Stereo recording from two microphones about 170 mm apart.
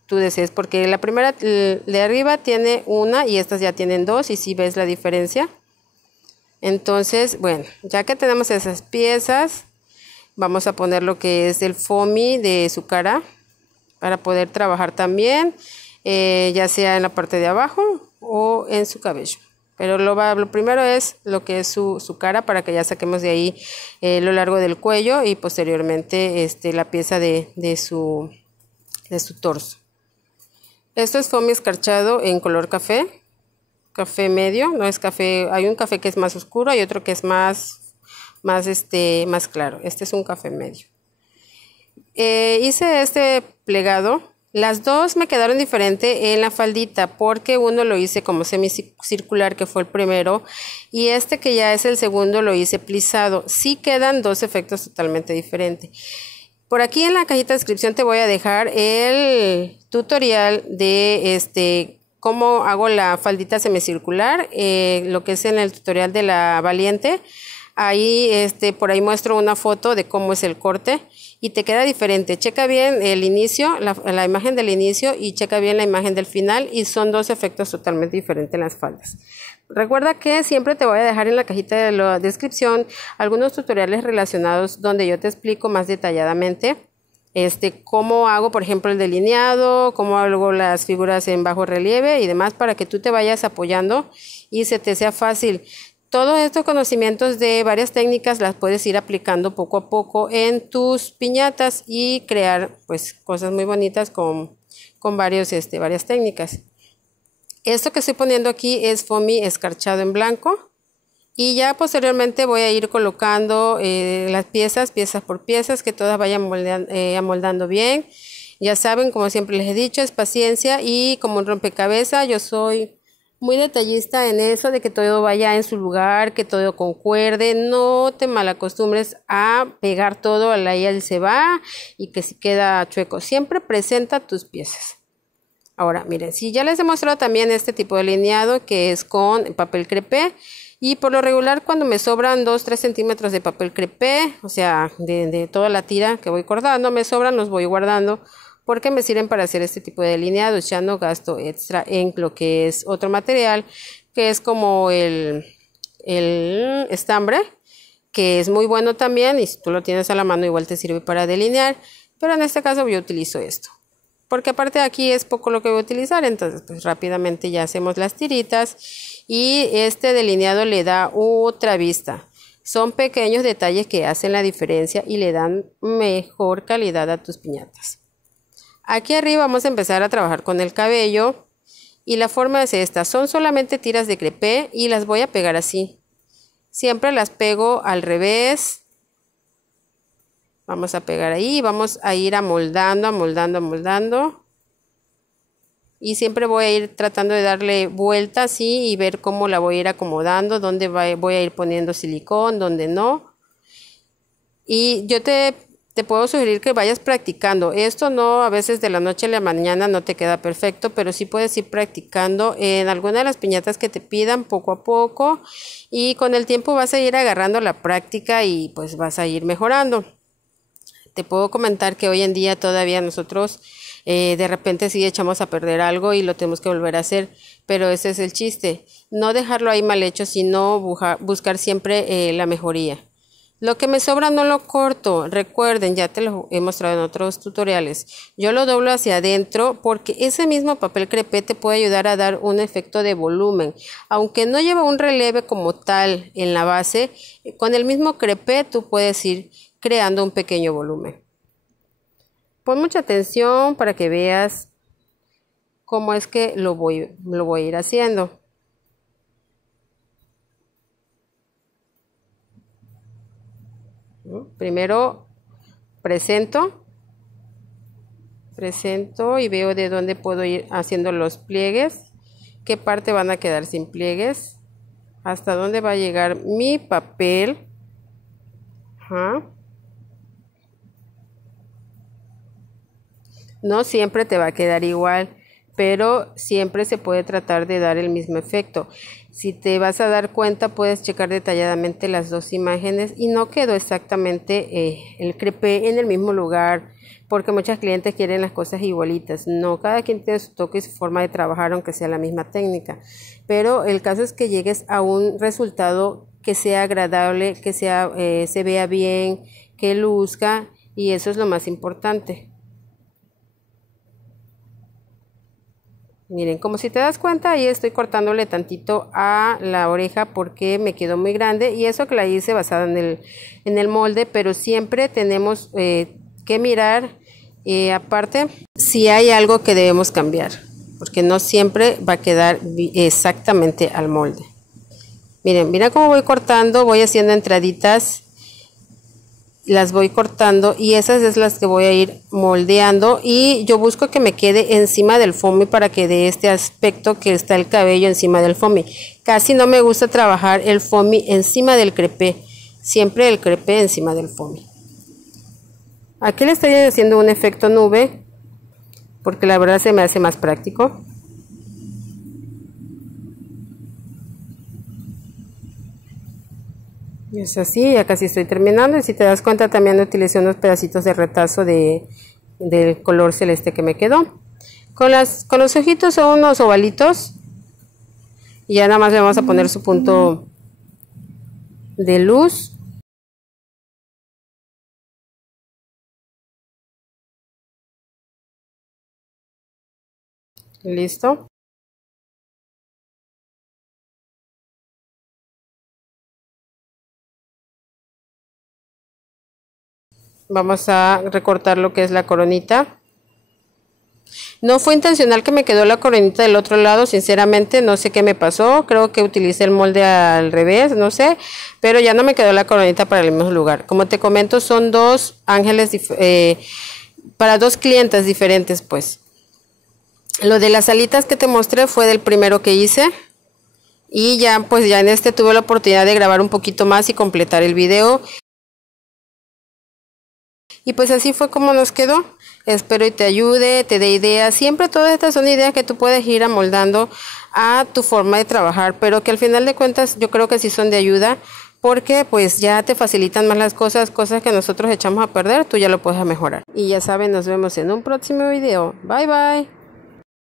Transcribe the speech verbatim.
tú desees, porque la primera de arriba tiene una y estas ya tienen dos, y si ves la diferencia. Entonces, bueno, ya que tenemos esas piezas, vamos a poner lo que es el foamy de su cara para poder trabajar también, eh, ya sea en la parte de abajo o en su cabello. Pero lo, va, lo primero es lo que es su, su cara, para que ya saquemos de ahí eh, lo largo del cuello y posteriormente este, la pieza de, de, su, de su torso. Esto es foamy escarchado en color café, café medio, no es café, hay un café que es más oscuro y otro que es más, más, este, más claro. Este es un café medio. Eh, hice este plegado. Las dos me quedaron diferentes en la faldita, porque uno lo hice como semicircular, que fue el primero, y este que ya es el segundo lo hice plisado. Sí quedan dos efectos totalmente diferentes. Por aquí en la cajita de descripción te voy a dejar el tutorial de este cómo hago la faldita semicircular, eh, lo que es en el tutorial de la Valiente. Ahí, este, por ahí muestro una foto de cómo es el corte y te queda diferente. Checa bien el inicio, la, la imagen del inicio, y checa bien la imagen del final, y son dos efectos totalmente diferentes en las faldas. Recuerda que siempre te voy a dejar en la cajita de la descripción algunos tutoriales relacionados donde yo te explico más detalladamente este, cómo hago, por ejemplo, el delineado, cómo hago las figuras en bajo relieve y demás, para que tú te vayas apoyando y se te sea fácil. Todos estos conocimientos de varias técnicas las puedes ir aplicando poco a poco en tus piñatas y crear pues cosas muy bonitas con, con varios, este, varias técnicas. Esto que estoy poniendo aquí es foamy escarchado en blanco, y ya posteriormente voy a ir colocando eh, las piezas, piezas por piezas, que todas vayan moldeando, eh, amoldando bien. Ya saben, como siempre les he dicho, es paciencia, y como un rompecabezas yo soy muy detallista en eso, de que todo vaya en su lugar, que todo concuerde. No te malacostumbres a pegar todo, ahí él se va, y que si queda chueco. Siempre presenta tus piezas. Ahora, miren, si ya les he mostrado también este tipo de delineado, que es con papel crepé, y por lo regular cuando me sobran dos a tres centímetros de papel crepé, o sea, de, de toda la tira que voy cortando, me sobran, los voy guardando, porque me sirven para hacer este tipo de delineados. Ya no gasto extra en lo que es otro material, que es como el, el estambre, que es muy bueno también, y si tú lo tienes a la mano igual te sirve para delinear, pero en este caso yo utilizo esto, porque aparte de aquí es poco lo que voy a utilizar. Entonces pues rápidamente ya hacemos las tiritas, y este delineado le da otra vista. Son pequeños detalles que hacen la diferencia y le dan mejor calidad a tus piñatas. Aquí arriba vamos a empezar a trabajar con el cabello, y la forma es esta. Son solamente tiras de crepé y las voy a pegar así. Siempre las pego al revés. Vamos a pegar ahí y vamos a ir amoldando, amoldando, amoldando. Y siempre voy a ir tratando de darle vuelta así y ver cómo la voy a ir acomodando, dónde voy a ir poniendo silicón, dónde no. Y yo te... Te puedo sugerir que vayas practicando. Esto no, a veces de la noche a la mañana no te queda perfecto, pero sí puedes ir practicando en alguna de las piñatas que te pidan poco a poco, y con el tiempo vas a ir agarrando la práctica y pues vas a ir mejorando. Te puedo comentar que hoy en día todavía nosotros eh, de repente sí echamos a perder algo y lo tenemos que volver a hacer. Pero ese es el chiste, no dejarlo ahí mal hecho, sino buscar siempre eh, la mejoría. Lo que me sobra no lo corto, recuerden, ya te lo he mostrado en otros tutoriales. Yo lo doblo hacia adentro porque ese mismo papel crepé te puede ayudar a dar un efecto de volumen. Aunque no lleva un relieve como tal en la base, con el mismo crepé tú puedes ir creando un pequeño volumen. Pon mucha atención para que veas cómo es que lo voy, lo voy a ir haciendo. Primero presento, presento y veo de dónde puedo ir haciendo los pliegues, qué parte van a quedar sin pliegues, hasta dónde va a llegar mi papel. Ajá. No siempre te va a quedar igual, pero siempre se puede tratar de dar el mismo efecto. Si te vas a dar cuenta, puedes checar detalladamente las dos imágenes y no quedó exactamente eh, el crepé en el mismo lugar, porque muchas clientes quieren las cosas igualitas. No, cada quien tiene su toque y su forma de trabajar, aunque sea la misma técnica. Pero el caso es que llegues a un resultado que sea agradable, que sea, eh, se vea bien, que luzca, y eso es lo más importante. Miren, como si te das cuenta, ahí estoy cortándole tantito a la oreja porque me quedó muy grande, y eso que la hice basada en el, en el molde, pero siempre tenemos eh, que mirar eh, aparte si hay algo que debemos cambiar, porque no siempre va a quedar exactamente al molde. Miren, mira cómo voy cortando, voy haciendo entraditas, las voy cortando y esas es las que voy a ir moldeando, y yo busco que me quede encima del foamy para que dé este aspecto que está el cabello encima del foamy. Casi no me gusta trabajar el foamy encima del crepé, siempre el crepé encima del foamy. Aquí le estoy haciendo un efecto nube porque la verdad se me hace más práctico. Es así, ya casi estoy terminando, y si te das cuenta también utilicé unos pedacitos de retazo de, del color celeste que me quedó. Con, las, con los ojitos son unos ovalitos, y ya nada más le vamos a poner su punto de luz. Listo. Vamos a recortar lo que es la coronita. No fue intencional que me quedó la coronita del otro lado, sinceramente no sé qué me pasó, creo que utilicé el molde al revés, no sé, pero ya no me quedó la coronita para el mismo lugar. Como te comento, son dos ángeles eh, para dos clientes diferentes, pues. Lo de las alitas que te mostré fue del primero que hice. Y ya pues ya en este tuve la oportunidad de grabar un poquito más y completar el video. Y pues así fue como nos quedó. Espero y te ayude, te dé ideas. Siempre todas estas son ideas que tú puedes ir amoldando a tu forma de trabajar, pero que al final de cuentas yo creo que sí son de ayuda, porque pues ya te facilitan más las cosas, cosas que nosotros echamos a perder, tú ya lo puedes mejorar. Y ya saben, nos vemos en un próximo video. Bye bye.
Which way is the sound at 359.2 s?
10° left (ahead or behind).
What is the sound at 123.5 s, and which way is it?
Speech, 30° left (ahead or behind).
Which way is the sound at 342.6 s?
5° left (ahead or behind).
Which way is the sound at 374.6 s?
5° left (ahead or behind).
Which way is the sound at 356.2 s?
10° left (ahead or behind).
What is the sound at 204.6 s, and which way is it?
Speech, 5° left (ahead or behind).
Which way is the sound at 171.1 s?
10° right (ahead or behind).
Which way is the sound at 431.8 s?
15° left (ahead or behind).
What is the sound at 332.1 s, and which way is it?
A woman's voice, 5° left (ahead or behind).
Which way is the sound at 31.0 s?
5° left (ahead or behind).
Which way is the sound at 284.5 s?
10° left (ahead or behind).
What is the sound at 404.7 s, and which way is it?
Speech, centre (ahead or behind).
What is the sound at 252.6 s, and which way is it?
Speech, 5° left (ahead or behind).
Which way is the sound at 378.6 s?
5° left (ahead or behind).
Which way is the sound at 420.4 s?
5° left (ahead or behind).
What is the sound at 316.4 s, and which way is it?
A woman's voice, 5° left (ahead or behind).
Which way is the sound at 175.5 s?
10° right (ahead or behind).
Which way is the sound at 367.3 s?
10° left (ahead or behind).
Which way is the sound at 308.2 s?
5° left (ahead or behind).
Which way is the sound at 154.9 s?
5° left (ahead or behind).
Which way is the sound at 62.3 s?
10° right (ahead or behind).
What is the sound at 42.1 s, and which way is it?
A woman's voice, 10° left (ahead or behind).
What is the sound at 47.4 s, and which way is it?
A woman's voice, 5° left (ahead or behind).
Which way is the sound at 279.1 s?
Centre (ahead or behind).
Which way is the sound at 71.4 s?
5° left (ahead or behind).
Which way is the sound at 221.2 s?
Centre (ahead or behind).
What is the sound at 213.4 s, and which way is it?
Speech, centre (ahead or behind).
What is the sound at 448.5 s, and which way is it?
Speech, 25° left (ahead or behind).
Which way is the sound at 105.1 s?
Centre (ahead or behind).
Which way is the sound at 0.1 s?
5° left (ahead or behind).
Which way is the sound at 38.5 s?
5° left (ahead or behind).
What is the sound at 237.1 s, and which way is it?
Speech, centre (ahead or behind).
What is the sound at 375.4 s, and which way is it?
Speech, centre (ahead or behind).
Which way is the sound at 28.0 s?
15° left (ahead or behind).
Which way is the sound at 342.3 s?
5° right (ahead or behind).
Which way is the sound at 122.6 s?
10° left (ahead or behind).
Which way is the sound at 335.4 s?
5° left (ahead or behind).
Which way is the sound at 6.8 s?
5° left (ahead or behind).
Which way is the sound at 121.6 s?
Centre (ahead or behind).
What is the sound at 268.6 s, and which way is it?
A woman's voice, 10° left (ahead or behind).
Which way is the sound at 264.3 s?
5° left (ahead or behind).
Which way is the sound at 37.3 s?
5° left (ahead or behind).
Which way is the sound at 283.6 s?
5° left (ahead or behind).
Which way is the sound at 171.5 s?
Centre (ahead or behind).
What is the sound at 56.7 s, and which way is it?
Speech, 5° left (ahead or behind).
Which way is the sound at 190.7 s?
Centre (ahead or behind).